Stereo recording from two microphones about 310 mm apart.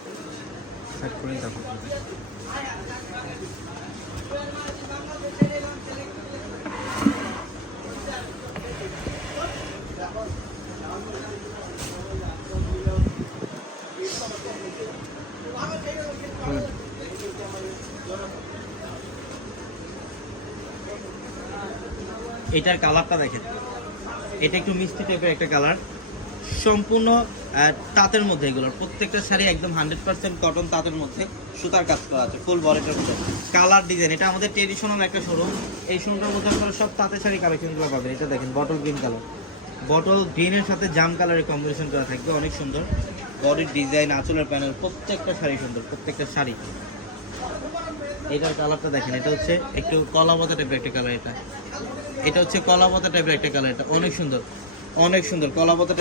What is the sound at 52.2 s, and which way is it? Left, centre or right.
A man's voice, left.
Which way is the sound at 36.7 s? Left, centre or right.
Left.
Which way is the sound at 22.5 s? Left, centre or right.
Left.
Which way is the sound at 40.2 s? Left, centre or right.
Left.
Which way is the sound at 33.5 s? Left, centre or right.
Left.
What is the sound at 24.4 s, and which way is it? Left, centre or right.
Speech, left.